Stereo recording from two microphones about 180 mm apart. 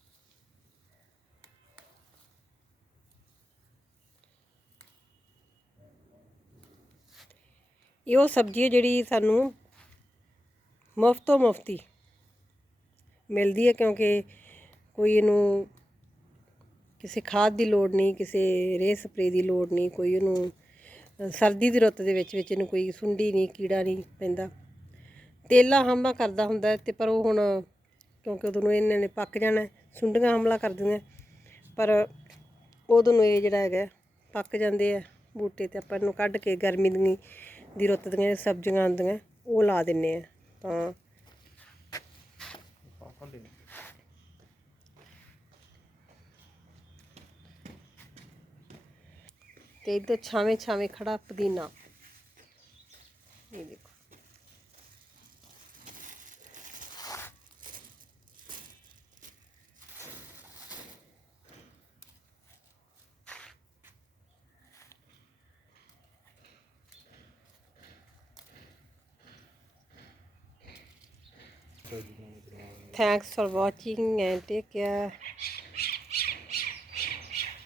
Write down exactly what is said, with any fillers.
ਇਹ ਉਹ ਸਬਜ਼ੀ ਹੈ ਜਿਹੜੀ ਸਾਨੂੰ ਮੁਫਤੋਂ ਮੁਫਤੀ ਮਿਲਦੀ ਹੈ, ਕਿਉਂਕਿ ਕੋਈ ਇਹਨੂੰ ਕਿਸੇ ਖਾਦ ਦੀ ਲੋੜ ਨਹੀਂ, ਕਿਸੇ ਰੇਹ ਸਪਰੇ ਦੀ ਲੋੜ ਨਹੀਂ, ਕੋਈ ਇਹਨੂੰ ਸਰਦੀ ਦੀ ਰੁੱਤ ਦੇ ਵਿੱਚ ਵਿੱਚ ਇਹਨੂੰ ਕੋਈ ਸੁੰਡੀ ਨਹੀਂ, ਕੀੜਾ ਨਹੀਂ ਪੈਂਦਾ। ਤੇਲਾ ਹਮਲਾ ਕਰਦਾ ਹੁੰਦਾ ਤੇ ਪਰ ਉਹ ਹੁਣ ਕਿਉਂਕਿ ਉਦੋਂ ਨੂੰ ਇਹਨਾਂ ਨੇ ਪੱਕ ਜਾਣਾ, ਸੁੰਡੀਆਂ ਹਮਲਾ ਕਰਦੀਆਂ, ਪਰ ਉਦੋਂ ਨੂੰ ਇਹ ਜਿਹੜਾ ਹੈਗਾ ਪੱਕ ਜਾਂਦੇ ਆ ਬੂਟੇ, ਤੇ ਆਪਾਂ ਇਹਨੂੰ ਕੱਢ ਕੇ ਗਰਮੀ ਦੀ ਦੀ ਰੁੱਤ ਦੀਆਂ ਸਬਜ਼ੀਆਂ ਆਉਂਦੀਆਂ ਉਹ ਲਾ ਦਿੰਦੇ ਆ। ਤਾਂ ਤੇ ਇੱਧਰ ਛਾਵੇਂ ਛਾਵੇਂ ਖੜਾ ਪੁਦੀਨਾ, ਇਹ ਦੇਖੋ Thanks for watching and take care.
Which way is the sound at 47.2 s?
35° right (ahead or behind).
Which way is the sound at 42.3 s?
5° left (ahead or behind).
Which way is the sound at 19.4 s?
10° left (ahead or behind).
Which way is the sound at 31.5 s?
15° left (ahead or behind).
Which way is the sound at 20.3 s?
20° left (ahead or behind).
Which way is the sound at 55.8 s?
45° right (ahead or behind).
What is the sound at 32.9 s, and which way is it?
Speech, 20° left (ahead or behind).